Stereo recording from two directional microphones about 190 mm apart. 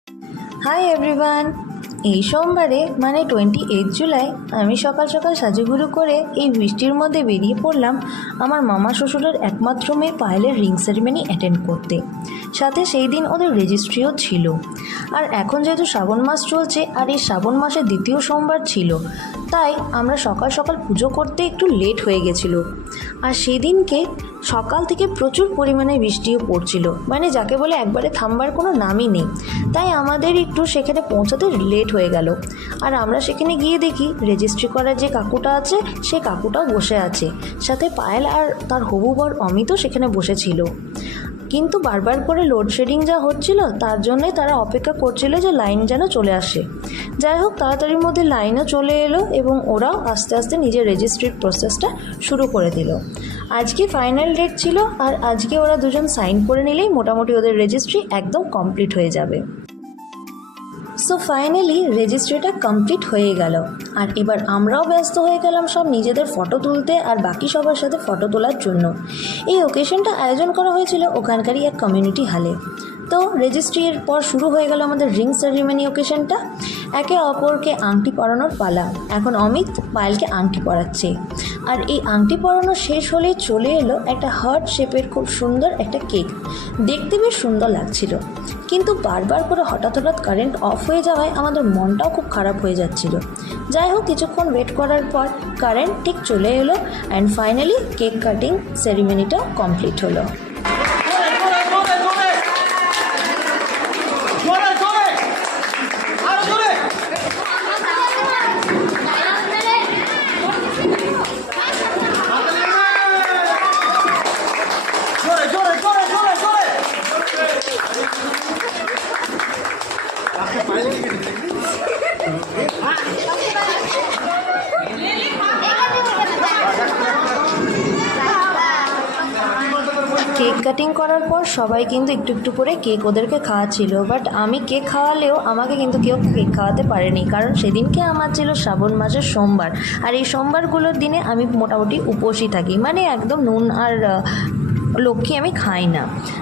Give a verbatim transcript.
Hi everyone, এই সোমবারে মানে টোয়েন্টি এইট জুলাই আমি সকাল সকাল সাজুগুজু করে এই বৃষ্টির মধ্যে বেরিয়ে পড়লাম আমার মামা শ্বশুরের একমাত্র মেয়ে পায়েলের রিং সেরিমনি অ্যাটেন্ড করতে। সাথে সেই দিন ওদের রেজিস্ট্রিও ছিল। আর এখন যেহেতু শ্রাবণ মাস চলছে আর এই শ্রাবণ মাসের দ্বিতীয় সোমবার ছিল, তাই আমরা সকাল সকাল পুজো করতে একটু লেট হয়ে গেছিলো। আর সেদিনকে সকাল থেকে প্রচুর পরিমাণে বৃষ্টিও পড়ছিল, মানে যাকে বলে একবারে থামবার কোনো নামই নেই। তাই আমাদের একটু সেখানে পৌঁছাতে লেট হয়ে গেল। আর আমরা সেখানে গিয়ে দেখি রেজিস্ট্রি করার যে কাকুটা আছে সে কাকুটাও বসে আছে, সাথে পায়েল আর তার হবু বর অমিতও সেখানে বসেছিল। কিন্তু বারবার করে লোডশেডিং যা হচ্ছিল তার জন্যে তারা অপেক্ষা করছিল যে লাইন যেন চলে আসে। যাই হোক, তাড়াতাড়ির মধ্যে লাইনও চলে এলো এবং ওরাও আস্তে আস্তে নিজের রেজিস্ট্রির প্রসেসটা শুরু করে দিল। আজকে ফাইনাল ডেট ছিল, আর আজকে ওরা দুজন সাইন করে নিলেই মোটামুটি ওদের রেজিস্ট্রি একদম কমপ্লিট হয়ে যাবে। সো ফাইনালি রেজিস্ট্রিটা কমপ্লিট হয়ে গেল। আর এবার আমরাও ব্যস্ত হয়ে গেলাম সব নিজেদের ফটো তুলতে আর বাকি সবার সাথে ফটো তোলার জন্য। এই ওকেশনটা আয়োজন করা হয়েছিল ওখানকারই এক কমিউনিটি হলে। তো রেজিস্ট্রির পর শুরু হয়ে গেল আমাদের রিং সেরিমনি ওকেশনটা। একে অপরকে আংটি পরানোর পালা। এখন অমিত পায়েলকে আংটি পরাচ্ছে। আর এই আংটি পরানো শেষ হলেই চলে এলো একটা হার্ট শেপের খুব সুন্দর একটা কেক। দেখতে বেশ সুন্দর লাগছিল, কিন্তু বারবার করে হঠাৎ হঠাৎ কারেন্ট অফ হয়ে যাওয়ায় আমাদের মনটাও খুব খারাপ হয়ে যাচ্ছিল। যাই হোক, কিছুক্ষণ ওয়েট করার পর কারেন্ট ঠিক চলে এলো and finally cake cutting সেরিমনিটা complete হলো। কেক কাটিং করার পর সবাই কিন্তু একটু একটু করে কেক ওদেরকে খাওয়াচ্ছিল, বাট আমি কেক খাওয়ালেও আমাকে কিন্তু কেউ কেক খাওয়াতে পারেনি, কারণ সেদিনকে আমার ছিল শ্রাবণ মাসের সোমবার। আর এই সোমবারগুলোর দিনে আমি মোটামুটি উপোসই থাকি, মানে একদম নুন আর লক্ষ্মী আমি খাই না।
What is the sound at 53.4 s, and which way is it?
A woman's voice, 30° left (ahead or behind).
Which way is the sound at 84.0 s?
25° left (ahead or behind).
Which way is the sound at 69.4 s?
25° left (ahead or behind).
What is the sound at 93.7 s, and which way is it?
A woman's voice, 30° left (ahead or behind).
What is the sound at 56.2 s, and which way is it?
A woman's voice, 35° left (ahead or behind).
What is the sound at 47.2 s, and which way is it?
A woman's voice, 40° left (ahead or behind).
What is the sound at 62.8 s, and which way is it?
A woman's voice, 25° left (ahead or behind).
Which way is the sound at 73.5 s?
25° left (ahead or behind).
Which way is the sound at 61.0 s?
25° left (ahead or behind).